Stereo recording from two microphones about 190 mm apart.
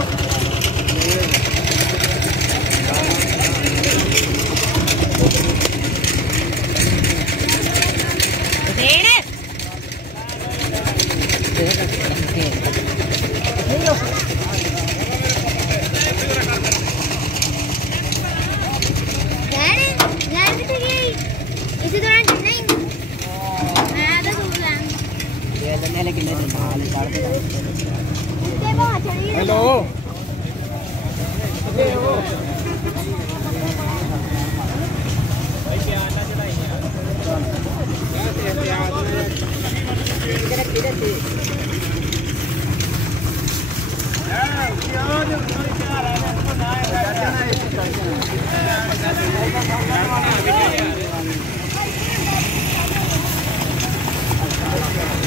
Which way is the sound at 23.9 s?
60° left (ahead or behind).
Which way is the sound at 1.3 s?
65° left (ahead or behind).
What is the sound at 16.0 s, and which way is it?
Vehicle, 60° left (ahead or behind).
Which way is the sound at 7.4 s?
60° left (ahead or behind).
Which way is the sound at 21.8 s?
65° left (ahead or behind).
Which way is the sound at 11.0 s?
60° left (ahead or behind).